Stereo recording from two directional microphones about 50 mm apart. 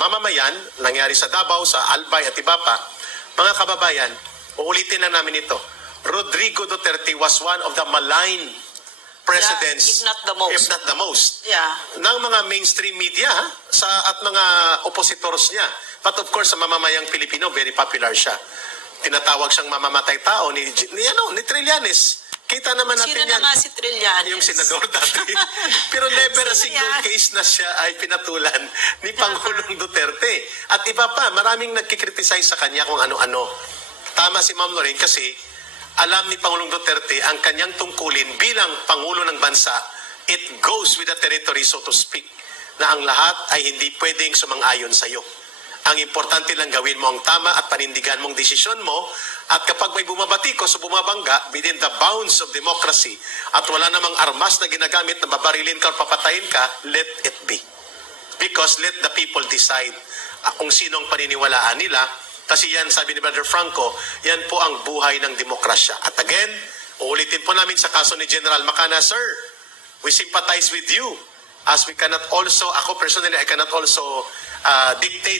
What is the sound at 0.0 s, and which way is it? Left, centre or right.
A man's voice, right.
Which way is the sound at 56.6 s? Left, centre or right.
Right.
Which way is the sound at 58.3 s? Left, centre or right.
Right.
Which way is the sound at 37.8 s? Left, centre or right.
Right.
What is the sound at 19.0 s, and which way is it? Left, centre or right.
A man's voice, right.